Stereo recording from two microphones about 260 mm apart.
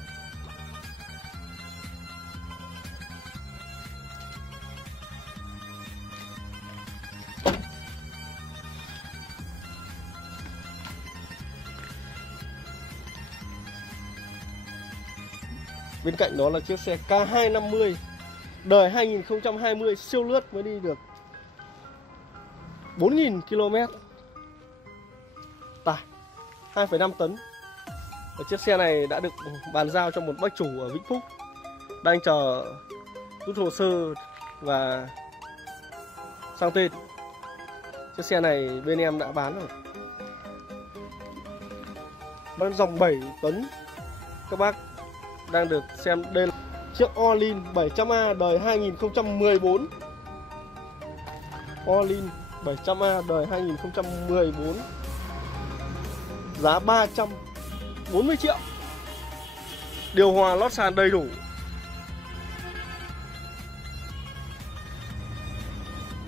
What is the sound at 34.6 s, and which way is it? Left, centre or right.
Speech, centre.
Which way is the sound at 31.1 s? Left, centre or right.
Centre.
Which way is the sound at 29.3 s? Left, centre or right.
Centre.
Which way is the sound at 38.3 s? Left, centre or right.
Centre.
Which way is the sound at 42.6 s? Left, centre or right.
Centre.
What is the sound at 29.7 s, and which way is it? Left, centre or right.
Speech, centre.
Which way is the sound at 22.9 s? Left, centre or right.
Centre.